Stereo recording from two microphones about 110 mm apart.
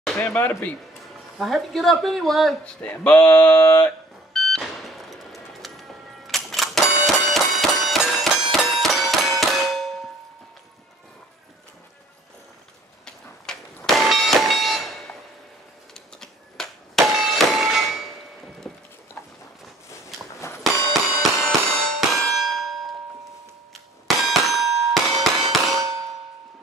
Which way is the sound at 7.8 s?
Centre (ahead or behind).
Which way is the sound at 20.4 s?
25° left (ahead or behind).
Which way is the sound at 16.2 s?
Centre (ahead or behind).